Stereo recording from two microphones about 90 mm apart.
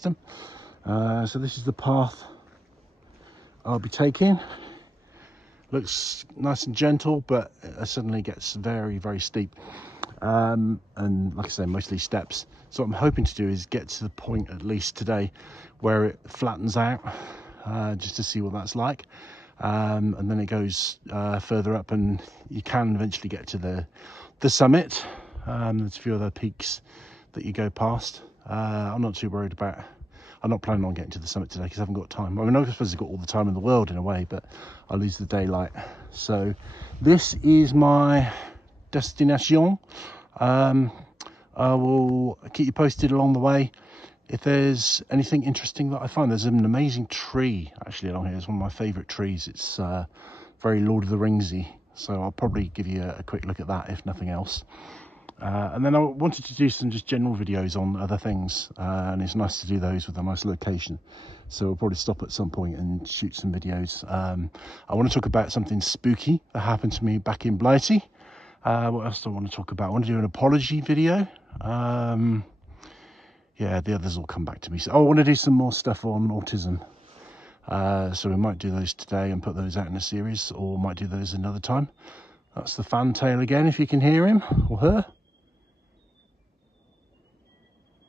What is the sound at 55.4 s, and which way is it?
Speech, 15° left (ahead or behind).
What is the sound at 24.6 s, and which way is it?
Speech, 25° right (ahead or behind).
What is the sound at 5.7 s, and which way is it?
Speech, 15° right (ahead or behind).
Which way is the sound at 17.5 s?
20° right (ahead or behind).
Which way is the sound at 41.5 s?
30° right (ahead or behind).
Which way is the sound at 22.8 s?
20° right (ahead or behind).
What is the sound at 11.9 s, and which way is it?
Speech, 15° right (ahead or behind).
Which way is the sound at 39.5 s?
10° right (ahead or behind).